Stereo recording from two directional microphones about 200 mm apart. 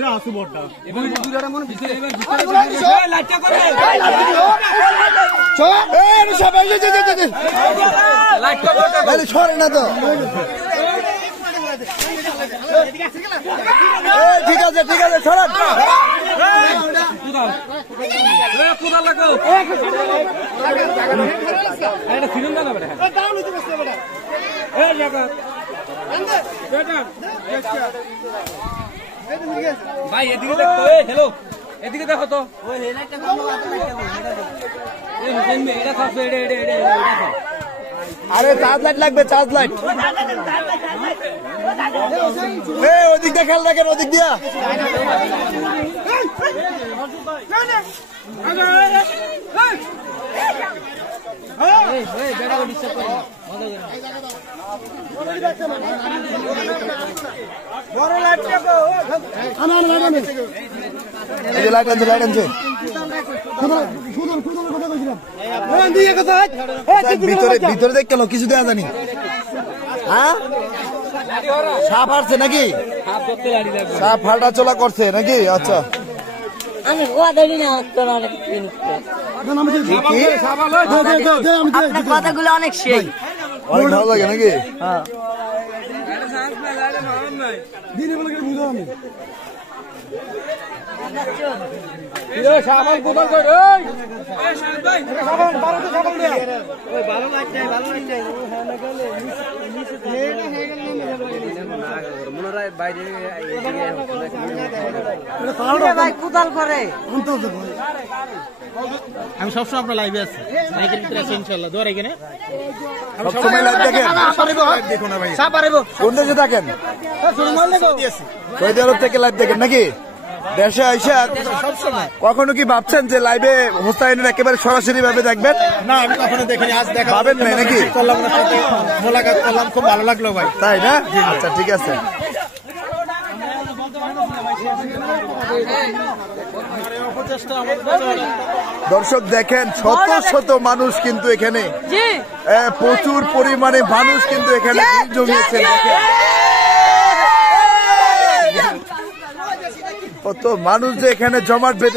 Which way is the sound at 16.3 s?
60° left (ahead or behind).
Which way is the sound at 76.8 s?
25° left (ahead or behind).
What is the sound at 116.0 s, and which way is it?
Speech, 10° left (ahead or behind).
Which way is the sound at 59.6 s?
30° left (ahead or behind).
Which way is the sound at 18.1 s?
55° left (ahead or behind).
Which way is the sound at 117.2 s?
35° right (ahead or behind).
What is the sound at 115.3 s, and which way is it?
A man's voice, centre (ahead or behind).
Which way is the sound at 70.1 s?
25° left (ahead or behind).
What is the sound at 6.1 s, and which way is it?
A man's voice, 30° left (ahead or behind).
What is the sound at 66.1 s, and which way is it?
Speech, 55° left (ahead or behind).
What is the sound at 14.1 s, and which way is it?
Speech, 20° left (ahead or behind).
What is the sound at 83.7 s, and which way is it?
Speech, 30° left (ahead or behind).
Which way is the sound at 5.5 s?
45° left (ahead or behind).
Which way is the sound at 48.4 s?
50° left (ahead or behind).